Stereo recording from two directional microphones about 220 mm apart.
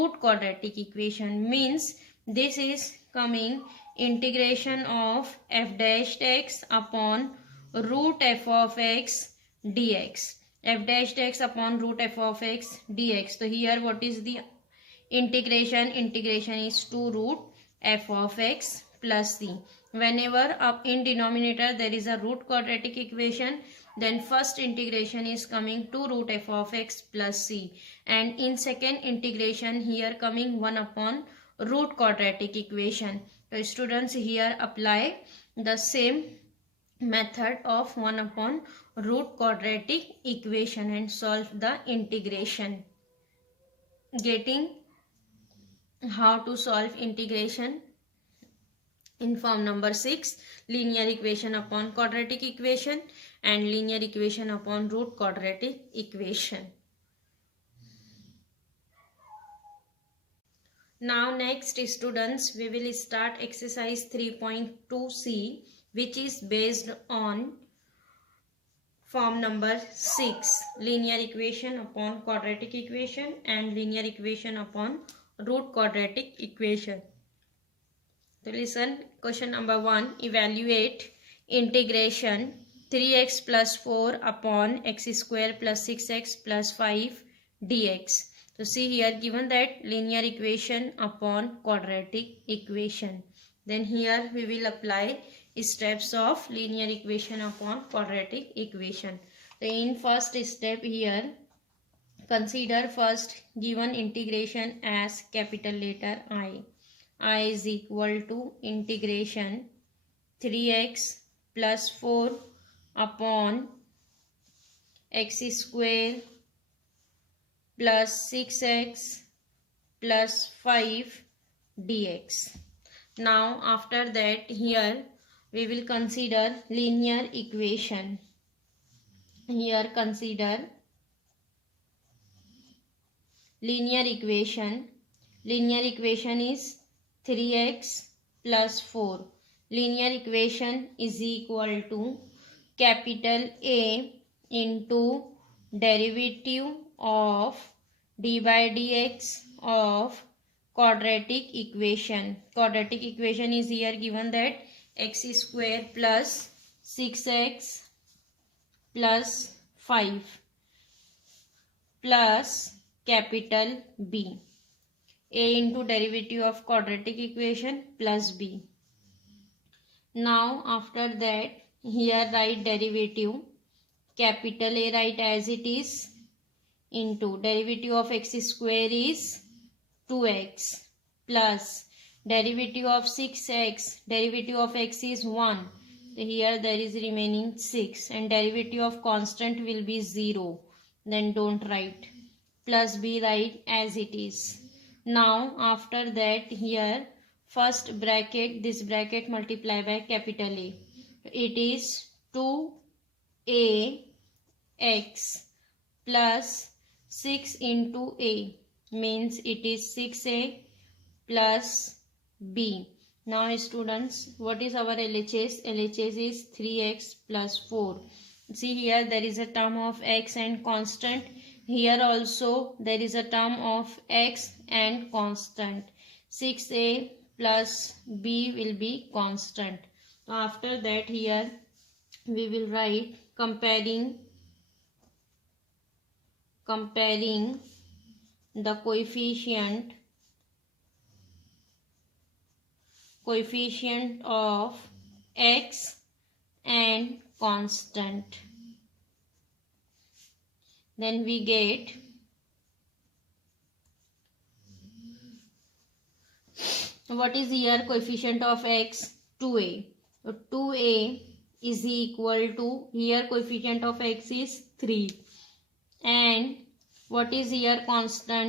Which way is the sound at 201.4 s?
25° left (ahead or behind).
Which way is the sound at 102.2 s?
35° left (ahead or behind).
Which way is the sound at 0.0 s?
45° left (ahead or behind).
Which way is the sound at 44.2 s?
45° left (ahead or behind).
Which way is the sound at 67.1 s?
50° left (ahead or behind).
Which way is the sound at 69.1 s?
50° left (ahead or behind).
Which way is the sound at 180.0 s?
25° left (ahead or behind).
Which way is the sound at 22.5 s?
40° left (ahead or behind).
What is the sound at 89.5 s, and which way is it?
Speech, 45° left (ahead or behind).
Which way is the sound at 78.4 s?
50° left (ahead or behind).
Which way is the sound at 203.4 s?
25° left (ahead or behind).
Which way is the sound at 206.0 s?
25° left (ahead or behind).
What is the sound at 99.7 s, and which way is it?
A woman's voice, 35° left (ahead or behind).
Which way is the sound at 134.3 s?
25° left (ahead or behind).